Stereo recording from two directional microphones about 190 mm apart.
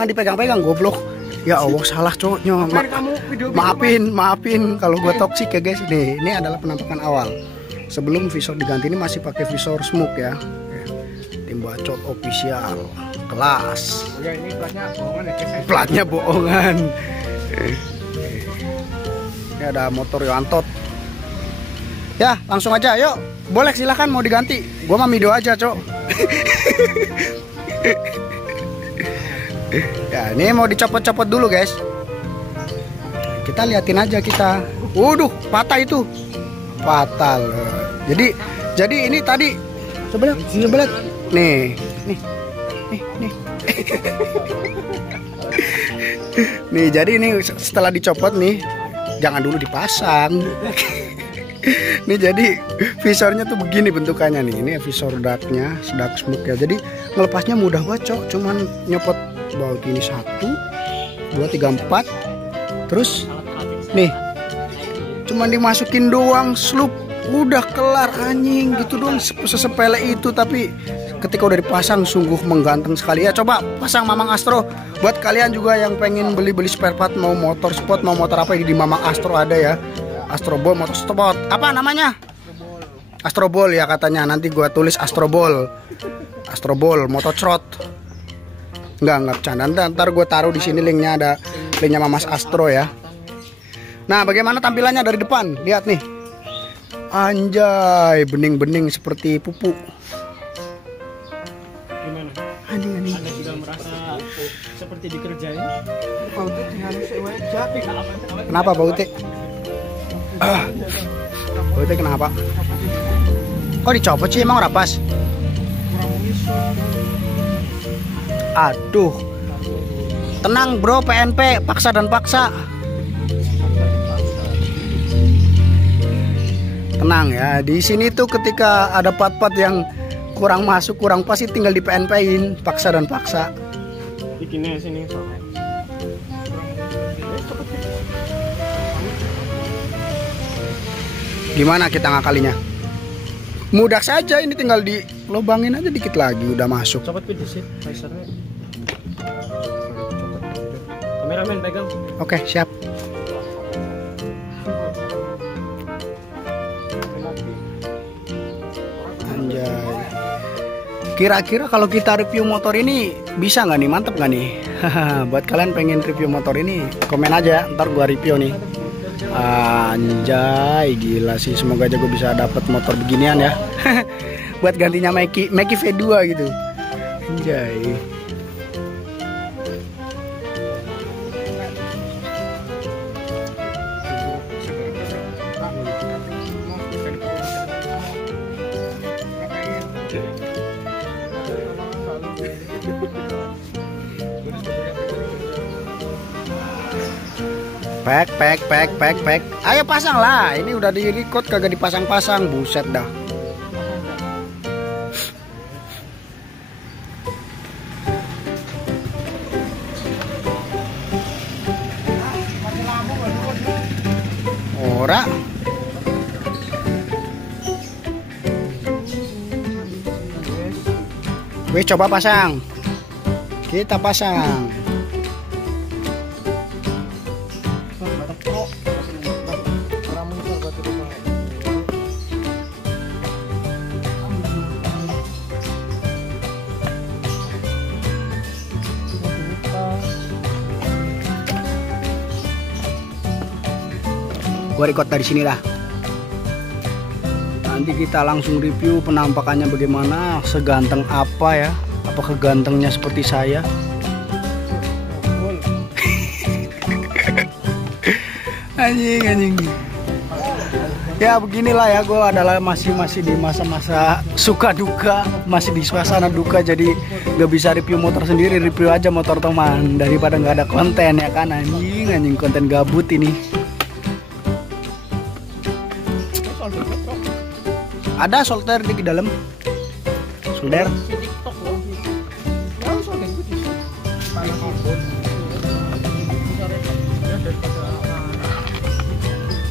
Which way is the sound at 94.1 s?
5° right (ahead or behind).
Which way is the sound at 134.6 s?
Centre (ahead or behind).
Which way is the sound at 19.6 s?
Centre (ahead or behind).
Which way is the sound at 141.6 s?
Centre (ahead or behind).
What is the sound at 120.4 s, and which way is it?
Speech, 5° left (ahead or behind).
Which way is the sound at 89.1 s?
5° right (ahead or behind).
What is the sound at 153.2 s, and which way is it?
Music, centre (ahead or behind).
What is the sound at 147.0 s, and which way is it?
Speech, 20° left (ahead or behind).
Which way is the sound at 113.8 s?
5° right (ahead or behind).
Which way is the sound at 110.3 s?
10° right (ahead or behind).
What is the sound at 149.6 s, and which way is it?
Music, centre (ahead or behind).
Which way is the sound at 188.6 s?
Centre (ahead or behind).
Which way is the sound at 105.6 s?
Centre (ahead or behind).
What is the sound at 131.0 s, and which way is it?
Speech, centre (ahead or behind).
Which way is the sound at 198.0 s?
15° right (ahead or behind).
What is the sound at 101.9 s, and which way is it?
Music, centre (ahead or behind).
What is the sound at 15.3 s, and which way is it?
Speech, centre (ahead or behind).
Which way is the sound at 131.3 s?
15° right (ahead or behind).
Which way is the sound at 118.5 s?
10° right (ahead or behind).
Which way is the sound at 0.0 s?
15° right (ahead or behind).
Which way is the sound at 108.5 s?
10° right (ahead or behind).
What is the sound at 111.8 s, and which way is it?
Speech, centre (ahead or behind).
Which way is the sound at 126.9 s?
10° right (ahead or behind).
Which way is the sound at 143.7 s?
15° right (ahead or behind).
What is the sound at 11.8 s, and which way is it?
Speech, 5° left (ahead or behind).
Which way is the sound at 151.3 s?
20° left (ahead or behind).